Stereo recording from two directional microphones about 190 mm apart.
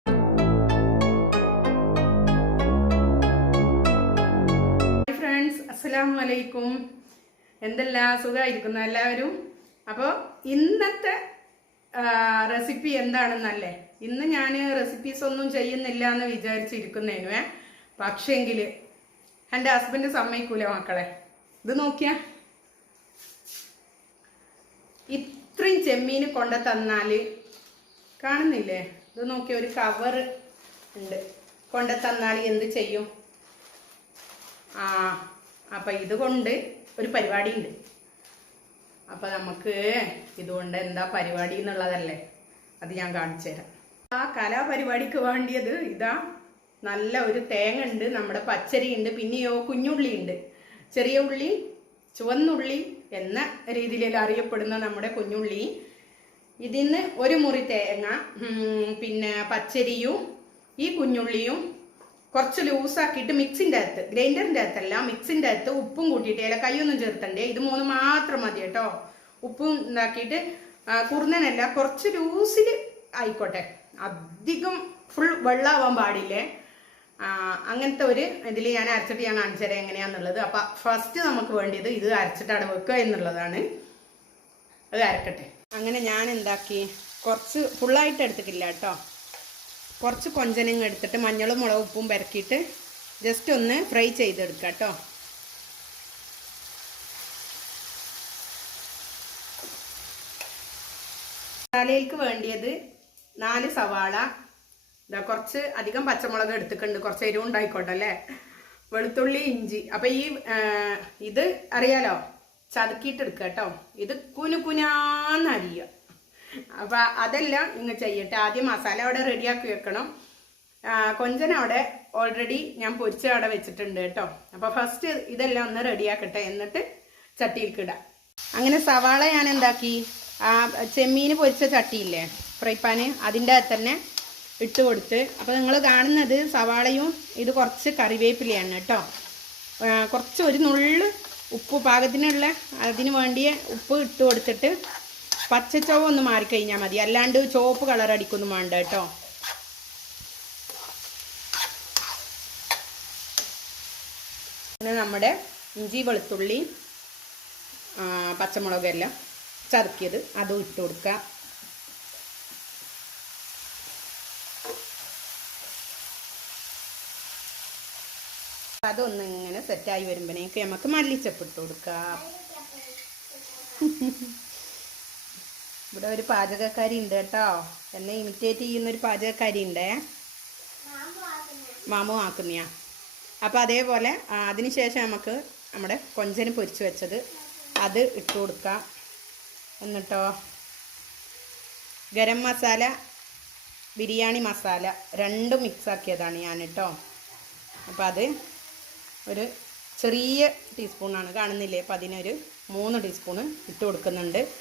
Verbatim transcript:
അസ്സലാമുഅലൈക്കും. എന്തെല്ലാം സുഖമായിരിക്കുന്നു എല്ലാവരും. അപ്പോൾ ഇന്നത്തെ റെസിപ്പി എന്താണെന്നല്ലേ, ഇന്ന് ഞാൻ റെസിപ്പീസ് ഒന്നും ചെയ്യുന്നില്ല എന്ന് വിചാരിച്ചിരിക്കുന്നതിനുവേ, പക്ഷെങ്കിൽ എൻ്റെ ഹസ്ബൻഡ് സമ്മതിക്കൂല മക്കളെ. ഇത് നോക്കിയാ, ഇത്രയും ചെമ്മീൻ കൊണ്ട തന്നാൽ കാണുന്നില്ലേ, ഇത് നോക്കിയ ഒരു കവർ ഉണ്ട്, കൊണ്ട തന്നാൽ എന്ത് ചെയ്യും? ആ അപ്പം ഇതുകൊണ്ട് ഒരു പരിപാടി ഉണ്ട്. അപ്പം നമുക്ക് ഇതുകൊണ്ട് എന്താ പരിപാടി എന്നുള്ളതല്ലേ, അത് ഞാൻ കാണിച്ചു തരാം. ആ കലാപരിപാടിക്ക് വേണ്ടിയത് ഇതാ, നല്ല ഒരു തേങ്ങ ഉണ്ട്, നമ്മുടെ പച്ചരി ഉണ്ട്, പിന്നെയോ കുഞ്ഞുള്ളി ഉണ്ട്, ചെറിയ ഉള്ളി, ചുവന്നുള്ളി എന്ന രീതിയിൽ അറിയപ്പെടുന്ന നമ്മുടെ കുഞ്ഞുള്ളി. ഇതിന്ന് ഒരു മുറി തേങ്ങ, പിന്നെ പച്ചരിയും ഈ കുഞ്ഞുള്ളിയും കുറച്ച് ലൂസാക്കിയിട്ട് മിക്സിൻ്റെ അകത്ത്, ഗ്രൈൻഡറിൻ്റെ അകത്തല്ല മിക്സിൻ്റെ അകത്ത് ഉപ്പും കൂട്ടിയിട്ട്, അല്ല കൈയൊന്നും ചേർത്തണ്ടേ, ഇത് മൂന്ന് മാത്രം മതി കേട്ടോ. ഉപ്പും ഇതാക്കിയിട്ട് കുറുന്നനല്ല, കുറച്ച് ലൂസിൽ ആയിക്കോട്ടെ, അധികം ഫുൾ വെള്ളമാവാൻ പാടില്ലേ. അങ്ങനത്തെ ഒരു ഇതിൽ ഞാൻ അരച്ചിട്ട് ഞാൻ കാണിച്ചു തരാം എങ്ങനെയാണെന്നുള്ളത്. അപ്പം ഫസ്റ്റ് നമുക്ക് വേണ്ടിയത് ഇത് അരച്ചിട്ടാണ് വെക്കുക എന്നുള്ളതാണ്. അത് അരക്കട്ടെ. അങ്ങനെ ഞാൻ എന്താക്കി, കുറച്ച് ഫുള്ളായിട്ട് എടുത്തിട്ടില്ല കേട്ടോ, കുറച്ച് കൊഞ്ചനങ്ങ് എടുത്തിട്ട് മഞ്ഞളും മുളകും ഉപ്പും പെരക്കിയിട്ട് ജസ്റ്റ് ഒന്ന് ഫ്രൈ ചെയ്തെടുക്കുക കേട്ടോ. മസാലയിലേക്ക് വേണ്ടിയത് നാല് സവാള, ഇതാ കുറച്ച് അധികം പച്ചമുളക് എടുത്തിട്ടുണ്ട്, കുറച്ച് എരിവ് ഉണ്ടായിക്കോട്ടെ അല്ലേ, വെളുത്തുള്ളി, ഇഞ്ചി. അപ്പം ഈ ഇത് അറിയാലോ, ചതുക്കിയിട്ട് എടുക്കുക കേട്ടോ. ഇത് കുനു കുനാന്നരിയുക. അപ്പം അതെല്ലാം ഇങ്ങ് ചെയ്യട്ടെ. ആദ്യം മസാല അവിടെ റെഡിയാക്കി വെക്കണം. കൊഞ്ചൻ അവിടെ ഓൾറെഡി ഞാൻ പൊരിച്ച അവിടെ വെച്ചിട്ടുണ്ട് കേട്ടോ. അപ്പോൾ ഫസ്റ്റ് ഇതെല്ലാം ഒന്ന് റെഡിയാക്കട്ടെ, എന്നിട്ട് ചട്ടിയിലേക്ക് ഇടാം. അങ്ങനെ സവാള ഞാൻ എന്താക്കി, ആ ചെമ്മീൻ പൊരിച്ച ചട്ടിയില്ലേ ഫ്രൈ പാന്, അതിൻ്റെ അകത്ത് തന്നെ ഇട്ട് കൊടുത്ത്. അപ്പോൾ നിങ്ങൾ കാണുന്നത് സവാളയും ഇത് കുറച്ച് കറിവേപ്പിലയാണ് കേട്ടോ. കുറച്ച് ഒരു നുള്ളു ഉപ്പ് പാകത്തിനുള്ള അതിന് വേണ്ടിയ ഉപ്പ് ഇട്ട് കൊടുത്തിട്ട് പച്ചച്ചോവ ഒന്ന് മാറിക്കഴിഞ്ഞാൽ മതി, അല്ലാണ്ട് ചുവപ്പ് കളർ അടിക്കൊന്നും വേണ്ട കേട്ടോ. പിന്നെ നമ്മുടെ ഇഞ്ചി, വെളുത്തുള്ളി, പച്ചമുളകെല്ലാം ചതക്കിയത് അതും ഇട്ട് കൊടുക്കുക. അതൊന്ന് ഇങ്ങനെ സെറ്റായി വരുമ്പോഴേക്ക് നമുക്ക് മല്ലിച്ചപ്പ് ഇട്ട് കൊടുക്കാം. ഇവിടെ ഒരു പാചകക്കാരി ഉണ്ട് കേട്ടോ, എന്നെ ഇമിറ്റേറ്റ് ചെയ്യുന്നൊരു പാചകക്കാരി ഉണ്ടേ, മാമു ആക്കുന്നയാ. അപ്പം അതേപോലെ അതിനുശേഷം നമുക്ക് നമ്മുടെ കൊഞ്ചന് പൊരിച്ച് വെച്ചത് അത് ഇട്ട് കൊടുക്കാം. എന്നിട്ടോ ഗരം മസാല, ബിരിയാണി മസാല രണ്ടും മിക്സാക്കിയതാണ് ഞാൻ കേട്ടോ. അപ്പം അത് ഒരു ചെറിയ ടീസ്പൂണാണ് കാണുന്നില്ലേ, അപ്പം അതിനൊരു മൂന്ന് ടീസ്പൂണ് ഇട്ട് കൊടുക്കുന്നുണ്ട്.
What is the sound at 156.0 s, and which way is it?
Speech, 40° right (ahead or behind).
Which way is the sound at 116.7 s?
5° left (ahead or behind).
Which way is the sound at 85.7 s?
40° right (ahead or behind).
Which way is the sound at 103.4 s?
10° left (ahead or behind).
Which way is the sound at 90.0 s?
45° right (ahead or behind).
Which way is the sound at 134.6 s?
40° right (ahead or behind).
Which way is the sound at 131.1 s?
25° right (ahead or behind).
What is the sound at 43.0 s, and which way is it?
Speech, centre (ahead or behind).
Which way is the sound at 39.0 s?
5° left (ahead or behind).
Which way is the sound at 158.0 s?
40° right (ahead or behind).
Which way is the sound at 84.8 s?
Centre (ahead or behind).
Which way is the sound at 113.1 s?
5° left (ahead or behind).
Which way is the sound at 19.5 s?
5° left (ahead or behind).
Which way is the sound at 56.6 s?
5° left (ahead or behind).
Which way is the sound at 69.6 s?
Centre (ahead or behind).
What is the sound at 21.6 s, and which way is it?
A woman's voice, 15° right (ahead or behind).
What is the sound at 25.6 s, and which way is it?
Speech, 5° left (ahead or behind).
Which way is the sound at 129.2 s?
5° right (ahead or behind).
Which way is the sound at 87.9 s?
40° right (ahead or behind).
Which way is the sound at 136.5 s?
40° right (ahead or behind).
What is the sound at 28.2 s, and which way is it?
Speech, 5° left (ahead or behind).